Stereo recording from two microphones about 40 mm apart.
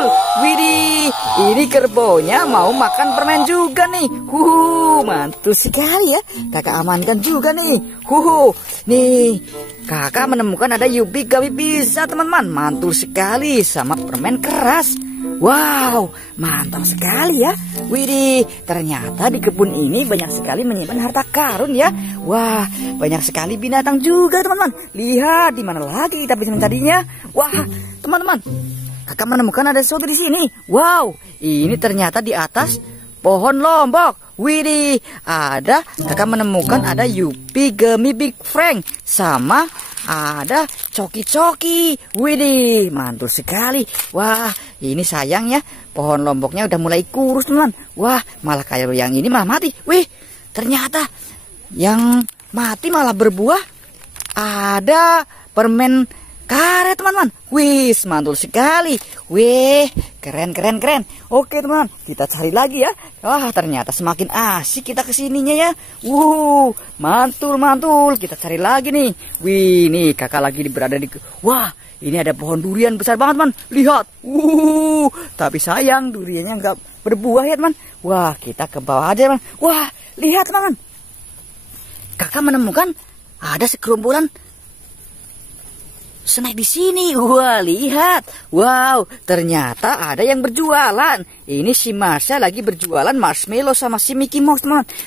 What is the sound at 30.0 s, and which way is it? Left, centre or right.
Speech, left.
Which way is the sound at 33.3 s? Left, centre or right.
Left.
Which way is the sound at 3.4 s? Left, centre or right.
Centre.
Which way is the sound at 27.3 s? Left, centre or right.
Left.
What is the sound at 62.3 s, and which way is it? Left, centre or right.
Speech, left.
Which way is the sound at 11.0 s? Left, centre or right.
Centre.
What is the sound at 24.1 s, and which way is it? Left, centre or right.
A woman's voice, left.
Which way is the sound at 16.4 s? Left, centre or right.
Left.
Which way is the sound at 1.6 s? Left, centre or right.
Centre.